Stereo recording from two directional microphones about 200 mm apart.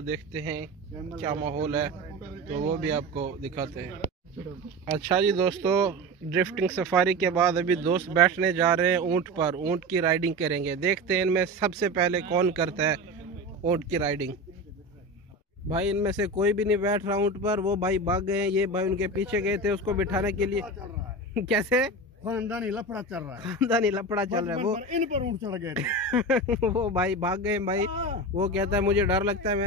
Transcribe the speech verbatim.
देखते हैं क्या माहौल है, तो वो भी आपको दिखाते हैं। अच्छा जी दोस्तों, ड्रिफ्टिंग सफारी के बाद अभी दोस्त बैठने जा रहे हैं ऊंट पर, ऊंट की राइडिंग करेंगे। देखते हैं इनमें सबसे पहले कौन करता है ऊंट की राइडिंग। भाई इनमें से कोई भी नहीं बैठ रहा ऊंट पर, वो भाई भाग गए हैं। ये भाई उनके पीछे गए थे उसको बिठाने के लिए। कैसे खानदानी लफड़ा चल रहा है, खानदानी लफड़ा चल रहा है। वो इन पर ऊंट चढ़ गए थे। वो भाई भाग गए भाई, वो कहता है मुझे डर लगता है।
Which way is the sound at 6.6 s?
5° right (ahead or behind).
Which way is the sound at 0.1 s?
10° right (ahead or behind).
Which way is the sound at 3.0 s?
30° right (ahead or behind).